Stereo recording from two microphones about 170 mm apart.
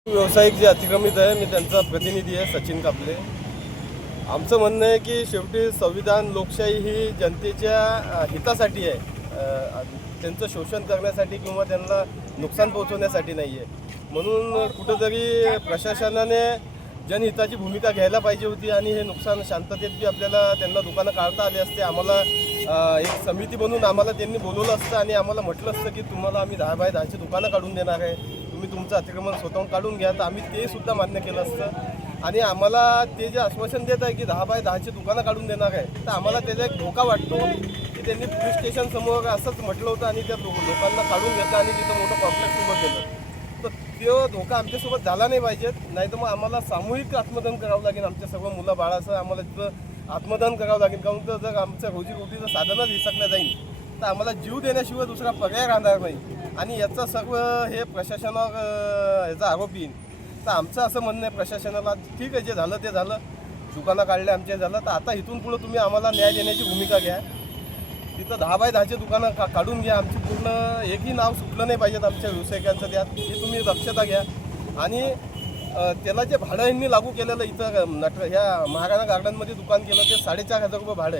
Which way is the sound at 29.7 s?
5° left (ahead or behind).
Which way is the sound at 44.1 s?
10° left (ahead or behind).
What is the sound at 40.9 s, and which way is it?
Speech, 10° left (ahead or behind).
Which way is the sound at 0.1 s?
15° left (ahead or behind).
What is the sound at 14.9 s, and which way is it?
Speech, 5° left (ahead or behind).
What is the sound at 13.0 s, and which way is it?
Speech, 5° left (ahead or behind).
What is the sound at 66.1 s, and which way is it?
Speech, 20° left (ahead or behind).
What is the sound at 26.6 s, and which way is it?
Speech, 10° left (ahead or behind).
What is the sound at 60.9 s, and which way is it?
Speech, 10° left (ahead or behind).